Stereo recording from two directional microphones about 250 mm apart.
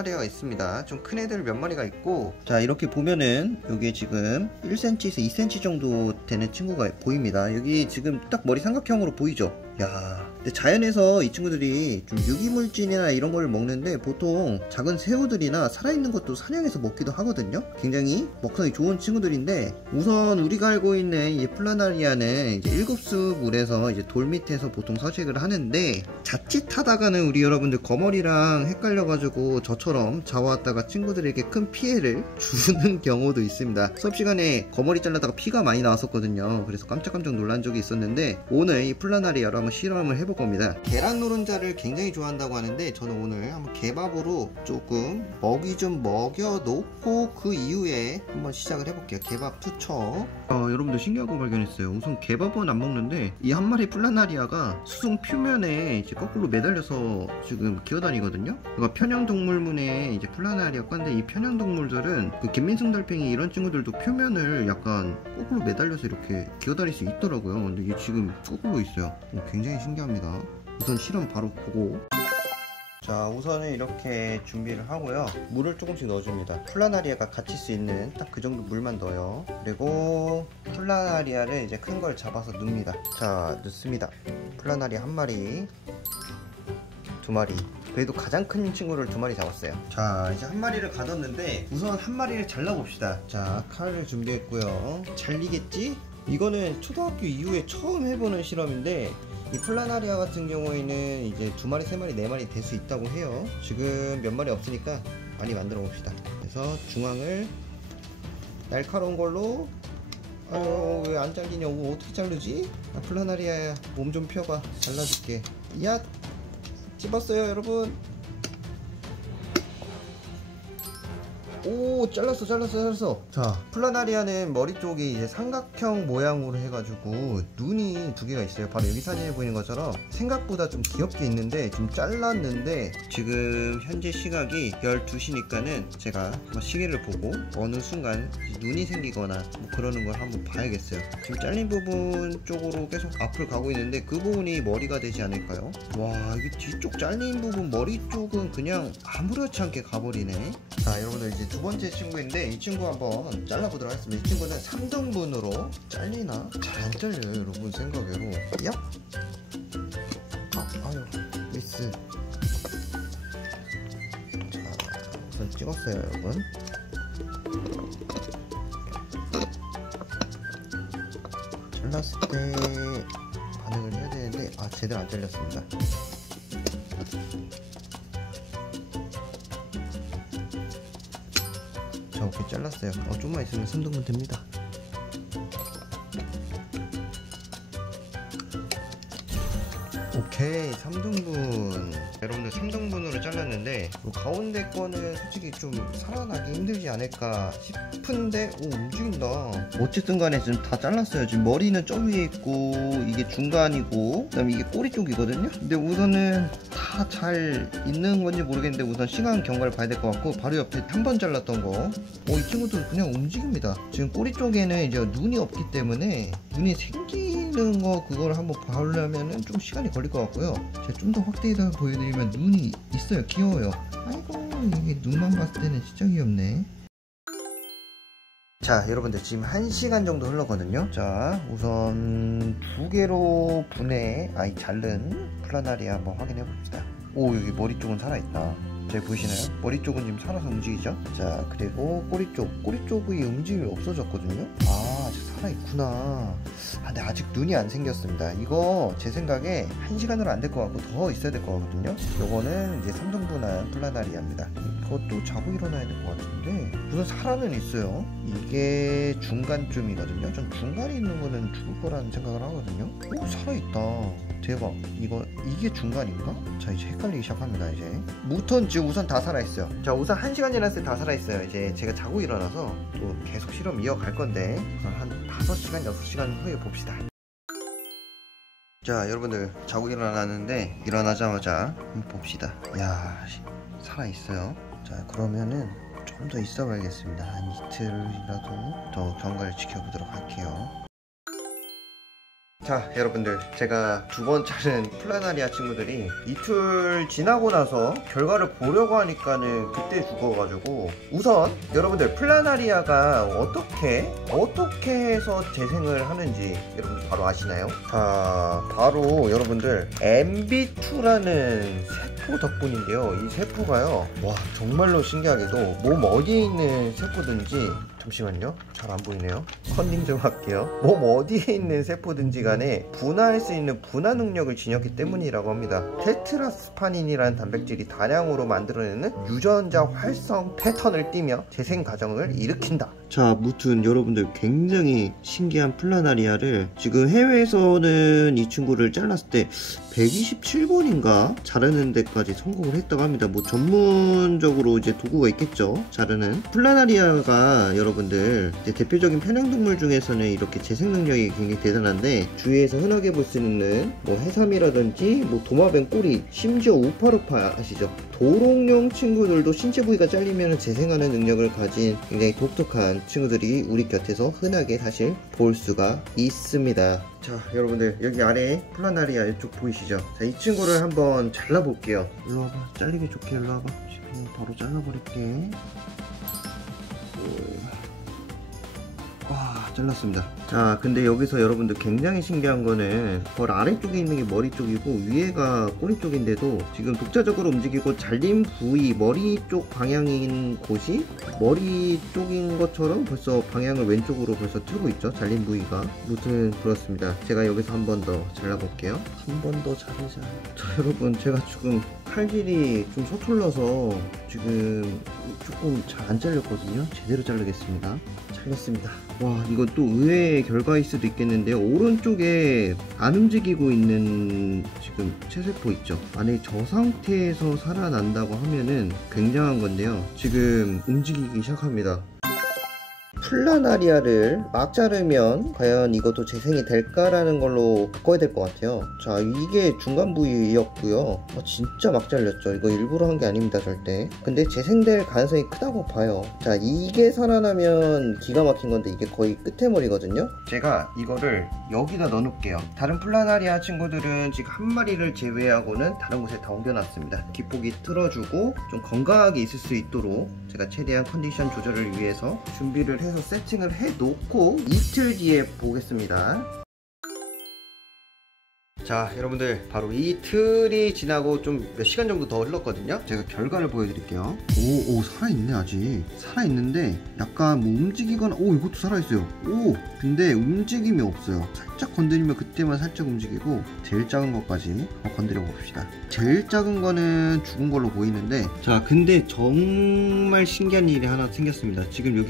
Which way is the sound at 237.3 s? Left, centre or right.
Centre.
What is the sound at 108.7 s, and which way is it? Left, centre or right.
Speech, right.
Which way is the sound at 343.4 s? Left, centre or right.
Centre.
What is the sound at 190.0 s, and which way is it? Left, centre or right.
Speech, centre.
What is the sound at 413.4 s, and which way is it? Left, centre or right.
Speech, centre.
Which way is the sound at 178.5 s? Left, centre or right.
Centre.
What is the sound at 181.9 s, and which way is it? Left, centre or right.
Music, centre.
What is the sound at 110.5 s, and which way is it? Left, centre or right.
Speech, right.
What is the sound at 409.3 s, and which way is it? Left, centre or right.
Speech, centre.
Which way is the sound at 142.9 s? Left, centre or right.
Left.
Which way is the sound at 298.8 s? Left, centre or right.
Centre.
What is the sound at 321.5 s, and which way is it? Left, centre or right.
Speech, centre.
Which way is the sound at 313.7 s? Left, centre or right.
Centre.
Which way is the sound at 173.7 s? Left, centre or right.
Centre.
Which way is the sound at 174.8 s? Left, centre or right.
Centre.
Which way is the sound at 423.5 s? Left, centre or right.
Centre.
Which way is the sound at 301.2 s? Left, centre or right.
Centre.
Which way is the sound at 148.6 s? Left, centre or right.
Left.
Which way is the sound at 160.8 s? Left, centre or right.
Centre.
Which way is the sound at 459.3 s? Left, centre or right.
Centre.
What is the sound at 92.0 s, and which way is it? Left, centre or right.
A man's voice, centre.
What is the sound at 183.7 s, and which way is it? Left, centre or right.
Music, centre.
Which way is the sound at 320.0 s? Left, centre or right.
Centre.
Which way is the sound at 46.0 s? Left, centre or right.
Centre.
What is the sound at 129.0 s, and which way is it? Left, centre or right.
Speech, centre.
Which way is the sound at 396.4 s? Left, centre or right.
Centre.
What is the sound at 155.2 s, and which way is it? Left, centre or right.
Speech, left.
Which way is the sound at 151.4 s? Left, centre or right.
Centre.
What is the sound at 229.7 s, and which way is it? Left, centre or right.
Speech, centre.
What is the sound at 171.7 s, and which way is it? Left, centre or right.
Music, centre.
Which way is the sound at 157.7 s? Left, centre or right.
Centre.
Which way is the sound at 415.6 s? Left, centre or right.
Centre.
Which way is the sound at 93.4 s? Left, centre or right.
Right.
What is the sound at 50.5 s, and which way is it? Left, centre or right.
Speech, centre.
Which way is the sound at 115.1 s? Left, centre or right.
Right.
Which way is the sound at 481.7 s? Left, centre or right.
Right.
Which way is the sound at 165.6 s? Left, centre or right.
Centre.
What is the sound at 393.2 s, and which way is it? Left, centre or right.
Speech, centre.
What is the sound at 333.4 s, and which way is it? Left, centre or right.
Speech, centre.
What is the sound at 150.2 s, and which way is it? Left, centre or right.
Speech, centre.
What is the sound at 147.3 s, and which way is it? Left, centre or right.
Speech, centre.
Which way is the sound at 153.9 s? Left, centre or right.
Centre.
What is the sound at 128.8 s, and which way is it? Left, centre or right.
Speech, centre.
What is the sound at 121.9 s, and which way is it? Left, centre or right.
Speech, right.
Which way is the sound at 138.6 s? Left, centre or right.
Left.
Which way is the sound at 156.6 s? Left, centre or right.
Centre.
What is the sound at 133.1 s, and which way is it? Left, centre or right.
Speech, left.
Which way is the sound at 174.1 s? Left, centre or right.
Centre.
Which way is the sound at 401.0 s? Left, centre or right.
Centre.